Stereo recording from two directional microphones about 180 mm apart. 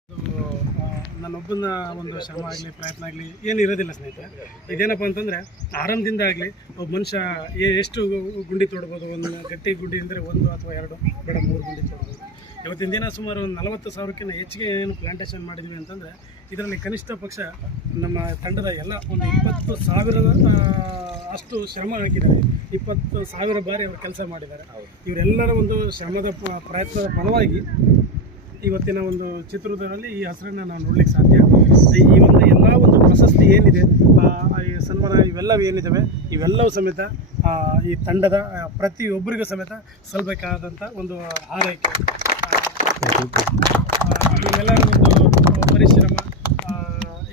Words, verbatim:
ನನ್ನೊಬ್ಬನ ಒಂದು ಶ್ರಮ ಆಗಲಿ ಪ್ರಯತ್ನ ಆಗಲಿ ಏನು ಇರೋದಿಲ್ಲ ಸ್ನೇಹಿತರೆ. ಇದೇನಪ್ಪ ಅಂತಂದರೆ ಆರಂಭದಿಂದ ಆಗಲಿ ಒಬ್ಬ ಮನುಷ್ಯ ಎಷ್ಟು ಗುಂಡಿ ತೋಡ್ಬೋದು, ಒಂದು ಗಟ್ಟಿ ಗುಂಡಿ ಅಂದರೆ ಒಂದು ಅಥವಾ ಎರಡು ಬೇಡ ಮೂರು ಗುಂಡಿ ತೋಡ್ಬೋದು. ಇವತ್ತಿನ ದಿನ ಸುಮಾರು ಒಂದು ನಲವತ್ತು ಸಾವಿರಕ್ಕಿಂತ ಹೆಚ್ಚಿಗೆ ಏನು ಪ್ಲಾಂಟೇಷನ್ ಮಾಡಿದ್ವಿ ಅಂತಂದರೆ ಇದರಲ್ಲಿ ಕನಿಷ್ಠ ಪಕ್ಷ ನಮ್ಮ ತಂಡದ ಎಲ್ಲ ಒಂದು ಇಪ್ಪತ್ತು ಸಾವಿರದ ಅಷ್ಟು ಶ್ರಮ ಹಾಕಿದ್ದಾರೆ. ಇಪ್ಪತ್ತು ಸಾವಿರ ಬಾರಿ ಅವರು ಕೆಲಸ ಮಾಡಿದ್ದಾರೆ. ಇವರೆಲ್ಲರ ಒಂದು ಶ್ರಮದ ಪ್ರಯತ್ನದ ಫಲವಾಗಿ ಇವತ್ತಿನ ಒಂದು ಚಿತ್ರದುರ್ಗದಲ್ಲಿ ಈ ಹೆಸರನ್ನು ನಾವು ನೋಡ್ಲಿಕ್ಕೆ ಸಾಧ್ಯ. ಈ ಒಂದು ಎಲ್ಲ ಒಂದು ಪ್ರಶಸ್ತಿ ಏನಿದೆ, ಈ ಸನ್ಮಾನ ಇವೆಲ್ಲವೂ ಏನಿದ್ದಾವೆ ಇವೆಲ್ಲವೂ ಸಮೇತ ಈ ತಂಡದ ಪ್ರತಿಯೊಬ್ಬರಿಗೂ ಸಮೇತ ಸಲ್ಲಬೇಕಾದಂಥ ಒಂದು ಆರೈಕೆ, ಇವೆಲ್ಲರ ಒಂದು ಪರಿಶ್ರಮ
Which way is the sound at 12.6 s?
25° left (ahead or behind).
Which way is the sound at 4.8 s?
55° left (ahead or behind).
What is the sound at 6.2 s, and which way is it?
Speech, 20° left (ahead or behind).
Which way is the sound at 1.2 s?
20° left (ahead or behind).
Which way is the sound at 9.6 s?
60° left (ahead or behind).